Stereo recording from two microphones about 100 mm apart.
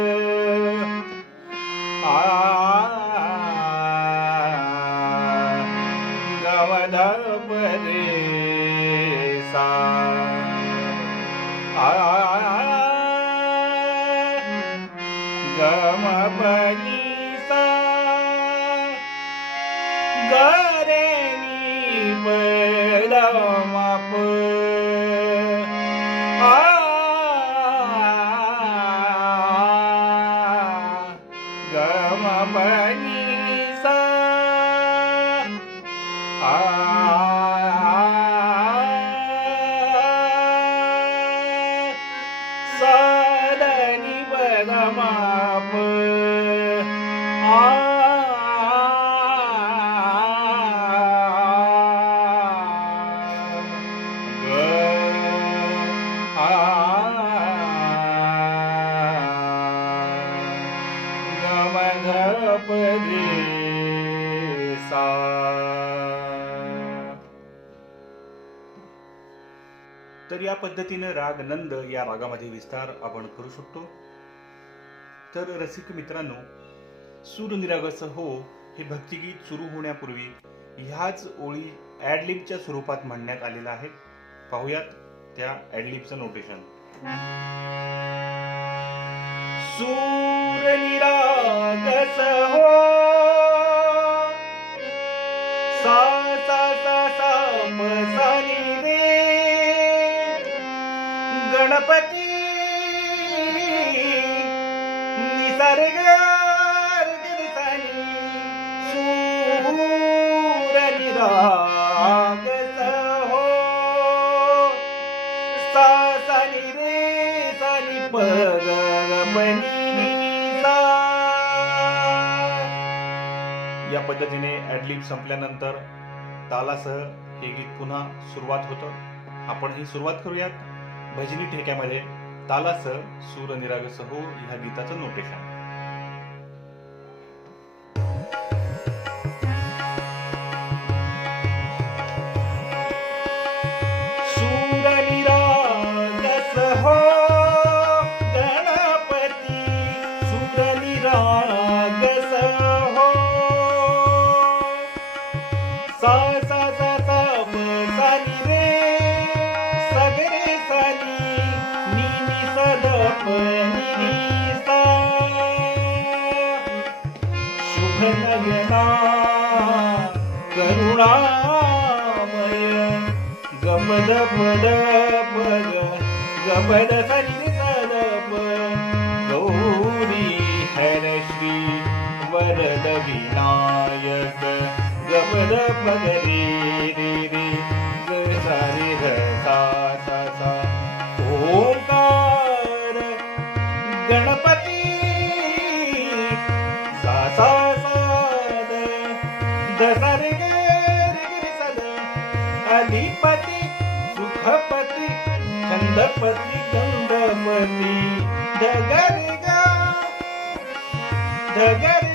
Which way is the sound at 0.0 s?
50° left (ahead or behind).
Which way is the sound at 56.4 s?
65° left (ahead or behind).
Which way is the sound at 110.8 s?
45° left (ahead or behind).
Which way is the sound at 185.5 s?
65° left (ahead or behind).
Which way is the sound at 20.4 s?
55° left (ahead or behind).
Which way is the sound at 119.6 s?
45° left (ahead or behind).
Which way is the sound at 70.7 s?
40° left (ahead or behind).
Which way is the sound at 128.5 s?
45° left (ahead or behind).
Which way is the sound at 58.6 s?
15° left (ahead or behind).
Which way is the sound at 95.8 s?
45° left (ahead or behind).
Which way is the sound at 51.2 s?
60° left (ahead or behind).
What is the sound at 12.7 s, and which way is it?
Music, 65° left (ahead or behind).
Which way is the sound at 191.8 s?
60° left (ahead or behind).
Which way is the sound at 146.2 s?
55° left (ahead or behind).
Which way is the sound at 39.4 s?
60° left (ahead or behind).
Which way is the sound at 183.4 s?
80° left.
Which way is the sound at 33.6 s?
55° left (ahead or behind).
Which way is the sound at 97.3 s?
45° left (ahead or behind).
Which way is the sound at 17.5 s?
50° left (ahead or behind).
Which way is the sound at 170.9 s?
60° left (ahead or behind).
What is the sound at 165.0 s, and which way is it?
Music, 65° left (ahead or behind).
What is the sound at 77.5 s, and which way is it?
A man's voice, 45° left (ahead or behind).